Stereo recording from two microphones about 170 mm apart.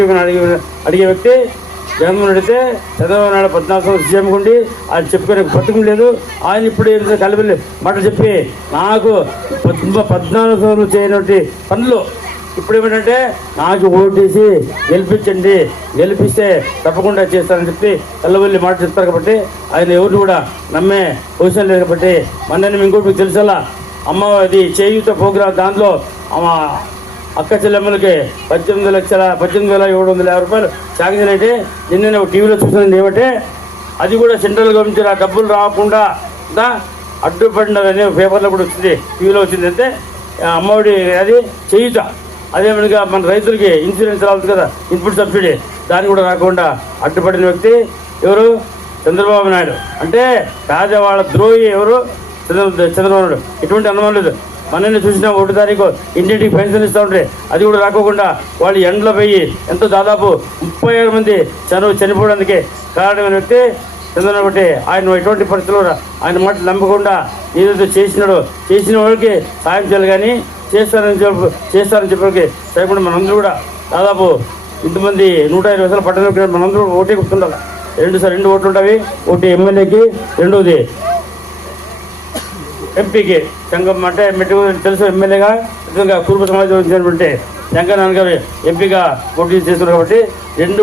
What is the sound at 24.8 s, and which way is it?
A man's voice, 20° left (ahead or behind).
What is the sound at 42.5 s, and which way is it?
A man's voice, 10° left (ahead or behind).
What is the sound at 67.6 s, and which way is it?
Speech, 15° left (ahead or behind).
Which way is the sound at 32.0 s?
15° left (ahead or behind).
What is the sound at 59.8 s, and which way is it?
Speech, 15° left (ahead or behind).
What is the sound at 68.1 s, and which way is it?
A man's voice, 15° left (ahead or behind).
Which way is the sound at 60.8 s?
5° left (ahead or behind).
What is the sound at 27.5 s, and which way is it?
Speech, 25° left (ahead or behind).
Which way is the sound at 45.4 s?
10° left (ahead or behind).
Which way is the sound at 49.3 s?
5° left (ahead or behind).